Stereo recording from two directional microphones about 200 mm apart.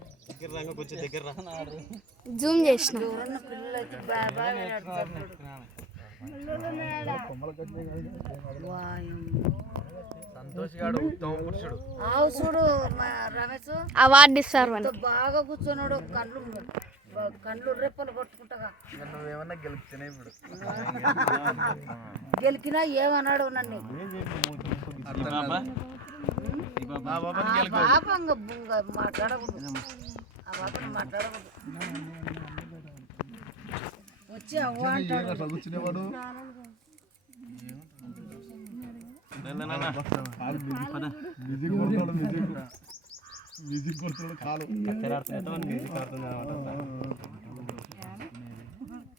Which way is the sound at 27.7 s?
50° right (ahead or behind).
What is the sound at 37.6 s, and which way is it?
Livestock, centre (ahead or behind).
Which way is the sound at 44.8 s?
35° left (ahead or behind).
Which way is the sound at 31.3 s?
40° right (ahead or behind).